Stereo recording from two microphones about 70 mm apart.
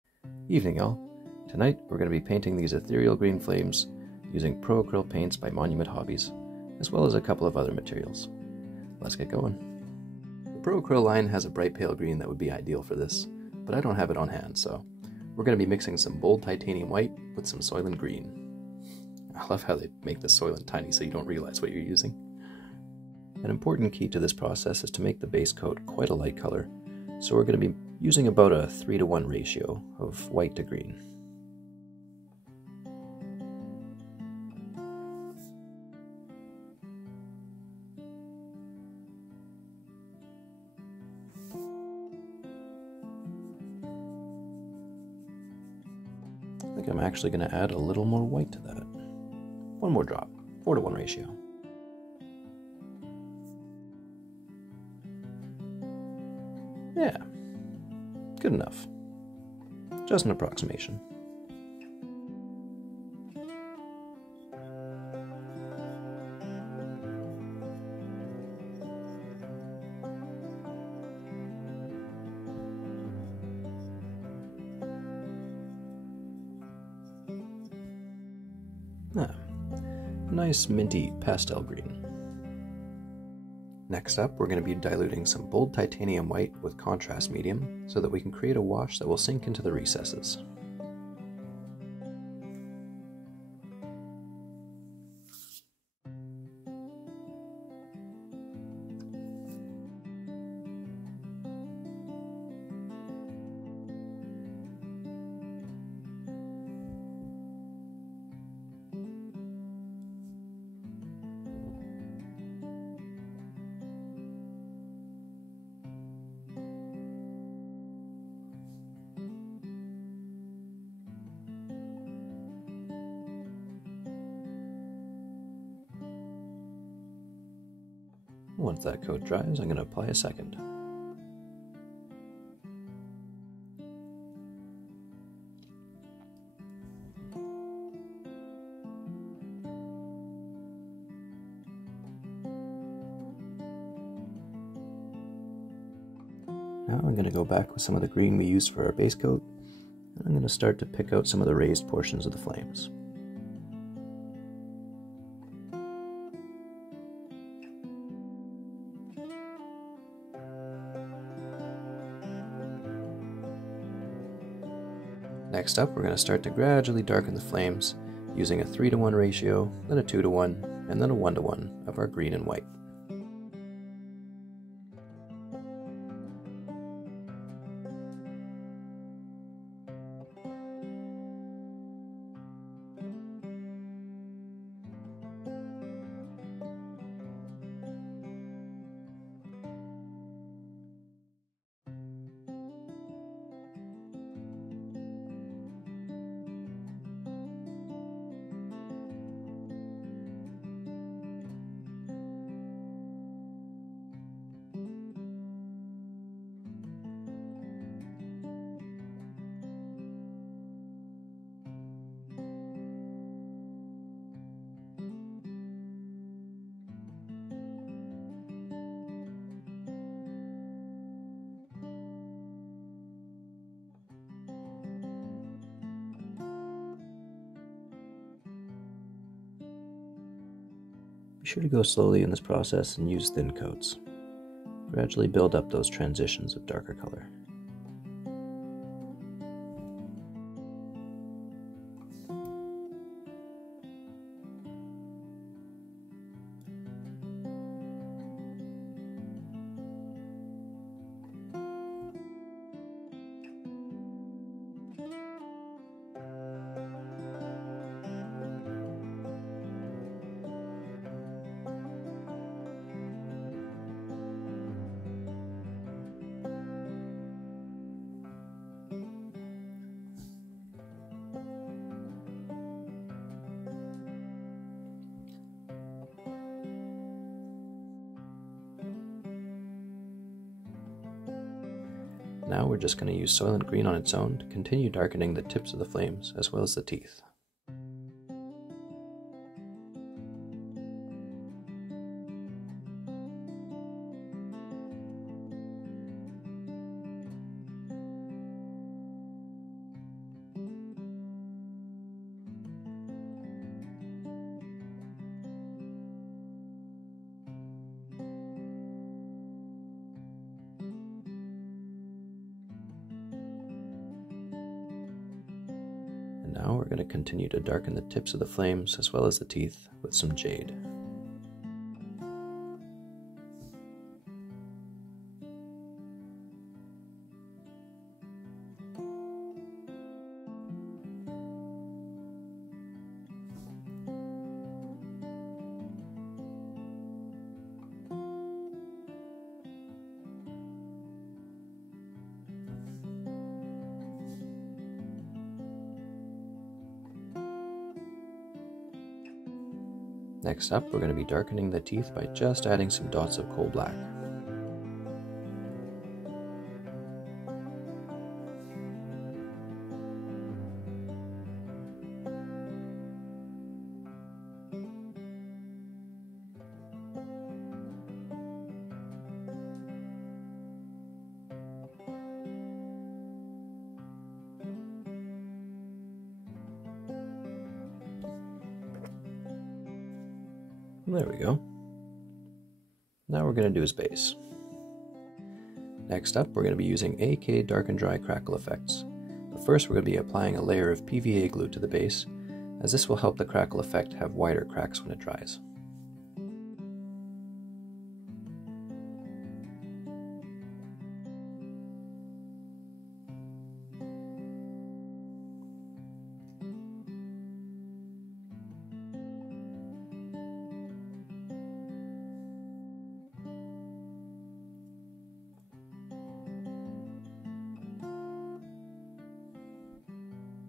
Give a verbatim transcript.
Evening all. Tonight we're going to be painting these ethereal green flames using Pro Acrylic paints by Monument Hobbies, as well as a couple of other materials. Let's get going. The Pro Acrylic line has a bright pale green that would be ideal for this, but I don't have it on hand, so we're going to be mixing some bold titanium white with some Soylent green. I love how they make the Soylent tiny so you don't realize what you're using. An important key to this process is to make the base coat quite a light color, so we're going to be using about a three to one ratio of white to green. I think I'm actually going to add a little more white to that. One more drop, four to one ratio. Yeah, good enough. Just an approximation. Ah, nice minty pastel green. Next up, we're going to be diluting some bold titanium white with contrast medium so that we can create a wash that will sink into the recesses. Once that coat dries, I'm going to apply a second. Now I'm going to go back with some of the green we used for our base coat, and I'm going to start to pick out some of the raised portions of the flames. Next up, we're going to start to gradually darken the flames using a three to one ratio, then a two to one, and then a one to one of our green and white. Be sure to go slowly in this process and use thin coats. Gradually build up those transitions of darker color. Now we're just going to use Soylent Green on its own to continue darkening the tips of the flames as well as the teeth. Now we're going to continue to darken the tips of the flames as well as the teeth with some jade. Next up, we're going to be darkening the teeth by just adding some dots of coal black. There we go. Now we're going to do his base. Next up, we're going to be using A K Dark and Dry Crackle Effects. But first we're going to be applying a layer of P V A glue to the base, as this will help the crackle effect have wider cracks when it dries.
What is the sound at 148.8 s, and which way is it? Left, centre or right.
Speech, left.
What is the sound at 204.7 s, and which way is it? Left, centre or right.
Music, centre.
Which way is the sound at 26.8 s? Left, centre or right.
Centre.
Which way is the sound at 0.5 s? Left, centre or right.
Right.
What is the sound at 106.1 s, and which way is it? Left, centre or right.
Music, centre.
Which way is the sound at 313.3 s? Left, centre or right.
Centre.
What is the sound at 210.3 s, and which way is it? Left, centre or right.
Music, centre.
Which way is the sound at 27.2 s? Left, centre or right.
Right.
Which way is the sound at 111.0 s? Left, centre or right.
Centre.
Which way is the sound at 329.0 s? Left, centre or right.
Centre.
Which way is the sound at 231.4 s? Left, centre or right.
Centre.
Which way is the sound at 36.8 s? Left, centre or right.
Centre.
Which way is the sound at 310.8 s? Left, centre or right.
Centre.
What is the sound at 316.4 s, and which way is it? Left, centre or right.
Speech, right.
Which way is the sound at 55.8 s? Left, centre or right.
Centre.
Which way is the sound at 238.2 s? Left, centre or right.
Centre.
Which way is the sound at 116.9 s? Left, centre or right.
Centre.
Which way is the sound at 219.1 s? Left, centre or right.
Centre.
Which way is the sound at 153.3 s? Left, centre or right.
Centre.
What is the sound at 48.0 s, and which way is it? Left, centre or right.
Music, centre.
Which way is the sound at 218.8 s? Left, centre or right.
Left.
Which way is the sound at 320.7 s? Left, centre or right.
Centre.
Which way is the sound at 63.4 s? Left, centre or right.
Centre.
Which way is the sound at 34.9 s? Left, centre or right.
Centre.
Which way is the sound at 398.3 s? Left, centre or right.
Centre.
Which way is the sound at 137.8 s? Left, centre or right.
Centre.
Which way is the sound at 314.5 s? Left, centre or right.
Centre.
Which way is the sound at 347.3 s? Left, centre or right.
Centre.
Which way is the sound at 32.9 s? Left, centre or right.
Centre.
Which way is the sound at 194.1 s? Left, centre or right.
Centre.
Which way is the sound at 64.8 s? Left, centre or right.
Centre.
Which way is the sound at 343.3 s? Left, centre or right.
Centre.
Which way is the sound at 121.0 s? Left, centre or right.
Centre.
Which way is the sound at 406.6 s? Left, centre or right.
Centre.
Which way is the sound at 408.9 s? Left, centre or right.
Centre.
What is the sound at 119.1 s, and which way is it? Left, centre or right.
Music, centre.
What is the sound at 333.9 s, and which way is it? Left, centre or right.
Music, centre.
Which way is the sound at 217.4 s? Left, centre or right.
Centre.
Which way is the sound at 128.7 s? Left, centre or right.
Right.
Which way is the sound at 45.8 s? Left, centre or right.
Centre.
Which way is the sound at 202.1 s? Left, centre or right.
Left.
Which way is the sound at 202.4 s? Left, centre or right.
Centre.